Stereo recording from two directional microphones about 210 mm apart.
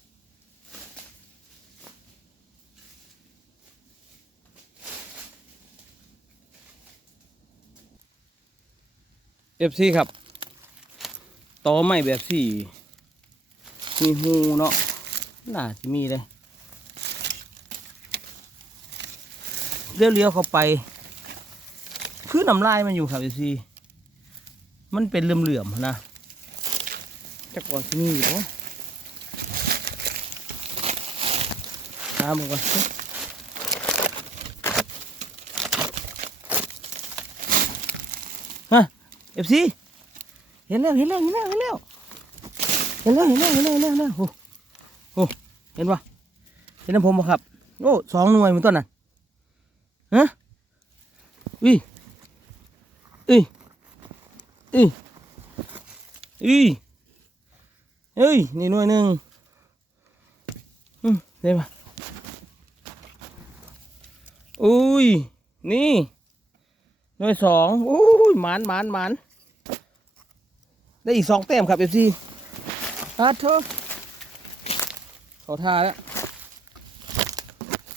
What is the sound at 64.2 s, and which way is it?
Speech, centre (ahead or behind).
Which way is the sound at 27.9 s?
45° right (ahead or behind).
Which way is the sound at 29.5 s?
45° right (ahead or behind).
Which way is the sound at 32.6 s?
35° right (ahead or behind).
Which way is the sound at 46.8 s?
10° right (ahead or behind).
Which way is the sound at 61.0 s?
5° left (ahead or behind).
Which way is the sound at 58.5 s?
15° right (ahead or behind).